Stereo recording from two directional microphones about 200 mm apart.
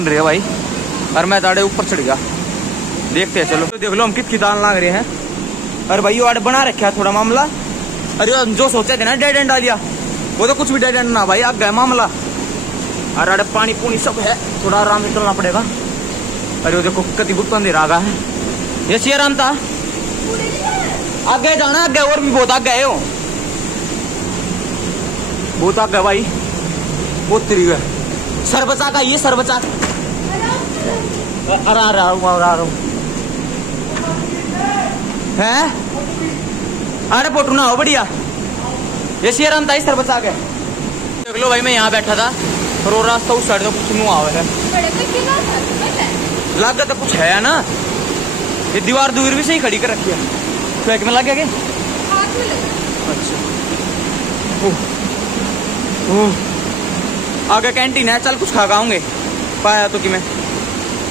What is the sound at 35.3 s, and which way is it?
Speech, 15° left (ahead or behind).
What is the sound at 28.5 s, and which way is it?
Speech, 20° left (ahead or behind).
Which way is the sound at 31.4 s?
35° left (ahead or behind).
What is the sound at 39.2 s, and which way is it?
A man's voice, centre (ahead or behind).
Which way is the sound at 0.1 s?
5° right (ahead or behind).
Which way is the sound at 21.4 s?
25° left (ahead or behind).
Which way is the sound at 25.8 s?
10° left (ahead or behind).